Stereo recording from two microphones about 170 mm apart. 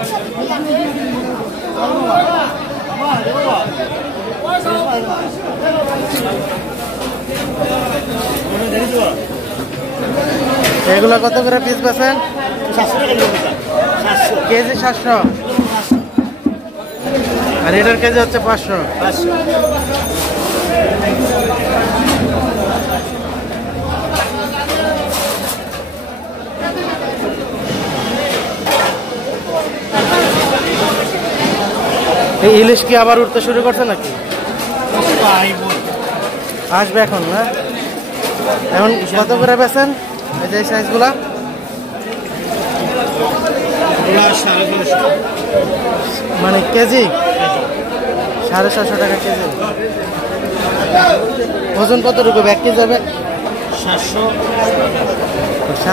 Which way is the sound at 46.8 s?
20° right (ahead or behind).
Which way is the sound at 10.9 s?
15° right (ahead or behind).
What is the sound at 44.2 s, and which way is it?
Speech, 65° right (ahead or behind).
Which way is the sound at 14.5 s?
15° right (ahead or behind).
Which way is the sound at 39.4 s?
15° right (ahead or behind).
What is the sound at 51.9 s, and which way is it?
Speech, 20° right (ahead or behind).